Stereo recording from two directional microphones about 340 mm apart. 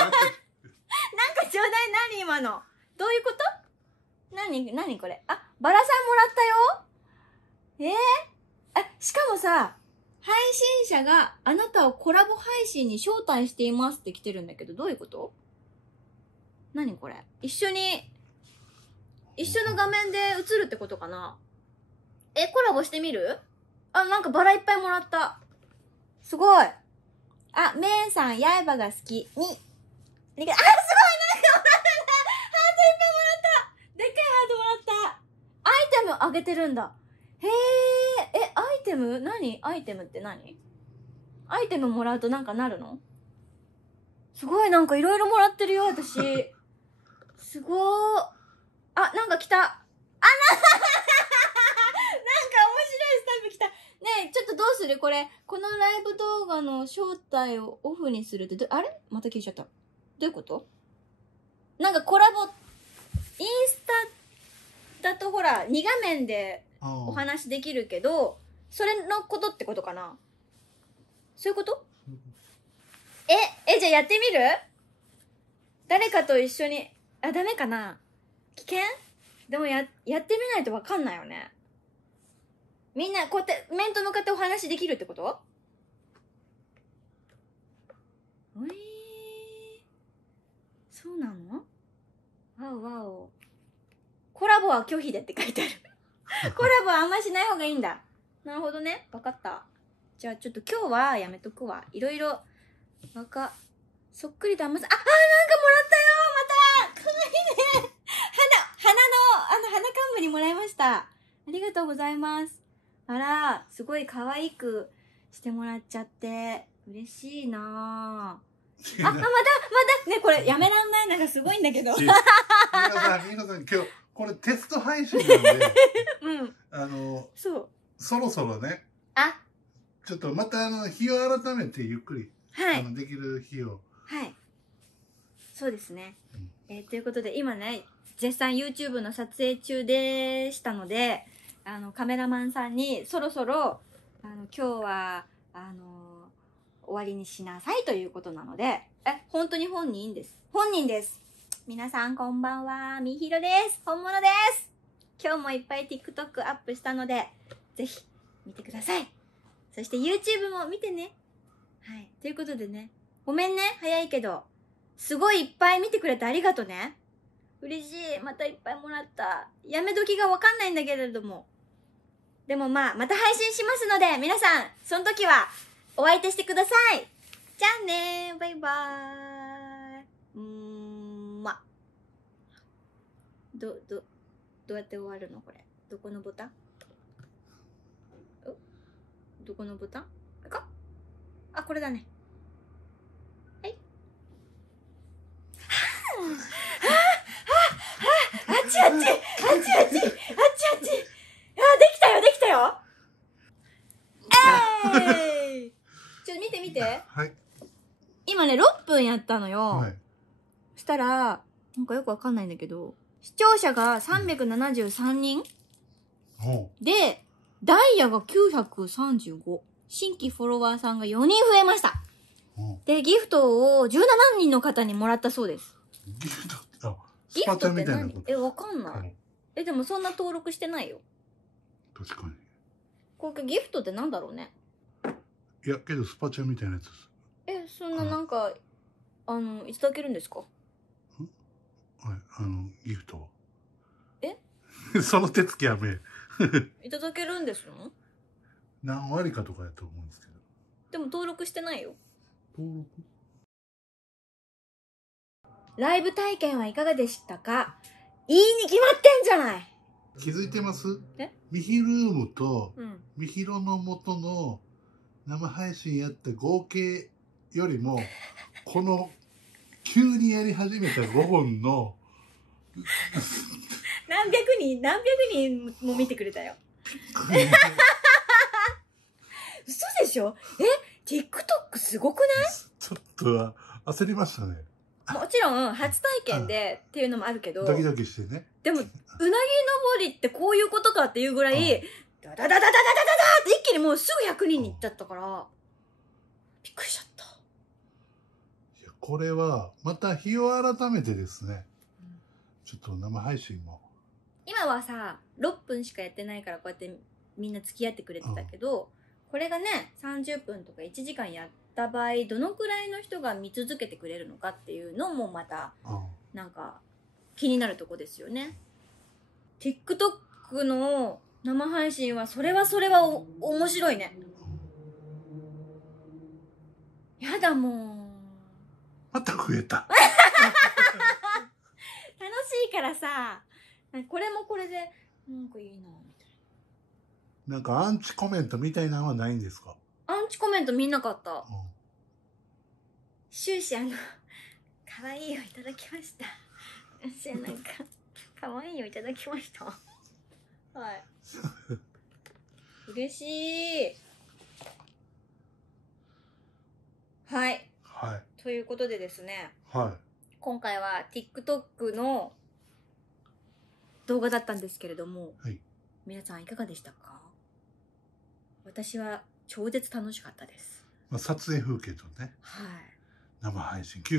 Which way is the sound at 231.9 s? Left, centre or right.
Centre.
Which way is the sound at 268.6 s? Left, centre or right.
Centre.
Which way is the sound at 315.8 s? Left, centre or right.
Centre.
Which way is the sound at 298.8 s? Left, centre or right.
Centre.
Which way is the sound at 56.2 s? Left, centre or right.
Centre.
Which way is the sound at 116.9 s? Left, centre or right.
Centre.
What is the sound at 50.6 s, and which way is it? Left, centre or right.
Belly laugh, centre.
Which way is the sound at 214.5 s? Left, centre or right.
Centre.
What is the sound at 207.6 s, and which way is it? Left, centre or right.
Dog, centre.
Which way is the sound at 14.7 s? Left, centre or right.
Centre.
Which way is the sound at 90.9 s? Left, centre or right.
Centre.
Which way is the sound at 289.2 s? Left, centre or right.
Centre.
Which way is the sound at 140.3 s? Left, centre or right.
Centre.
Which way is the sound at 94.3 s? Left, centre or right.
Centre.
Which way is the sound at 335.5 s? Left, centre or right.
Centre.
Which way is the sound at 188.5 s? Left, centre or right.
Centre.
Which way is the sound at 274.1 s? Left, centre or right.
Centre.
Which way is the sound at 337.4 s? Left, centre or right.
Centre.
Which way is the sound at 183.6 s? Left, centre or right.
Centre.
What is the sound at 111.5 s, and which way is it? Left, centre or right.
A woman's voice, centre.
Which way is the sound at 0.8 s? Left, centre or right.
Centre.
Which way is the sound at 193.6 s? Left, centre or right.
Centre.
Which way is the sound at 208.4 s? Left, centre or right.
Centre.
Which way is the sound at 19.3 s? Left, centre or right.
Centre.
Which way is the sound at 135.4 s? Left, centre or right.
Centre.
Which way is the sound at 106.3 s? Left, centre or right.
Centre.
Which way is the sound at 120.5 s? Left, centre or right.
Centre.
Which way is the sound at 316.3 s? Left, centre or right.
Centre.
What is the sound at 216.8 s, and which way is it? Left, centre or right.
Speech, centre.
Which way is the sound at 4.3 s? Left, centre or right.
Centre.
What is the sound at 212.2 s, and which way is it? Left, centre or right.
Speech, centre.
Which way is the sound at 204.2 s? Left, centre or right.
Centre.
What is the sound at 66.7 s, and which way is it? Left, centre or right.
A woman's voice, centre.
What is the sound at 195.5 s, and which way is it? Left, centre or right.
Gasp, centre.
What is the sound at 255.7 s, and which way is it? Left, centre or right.
Speech, centre.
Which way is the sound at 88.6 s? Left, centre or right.
Centre.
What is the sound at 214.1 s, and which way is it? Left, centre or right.
A woman's voice, centre.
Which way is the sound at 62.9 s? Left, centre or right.
Centre.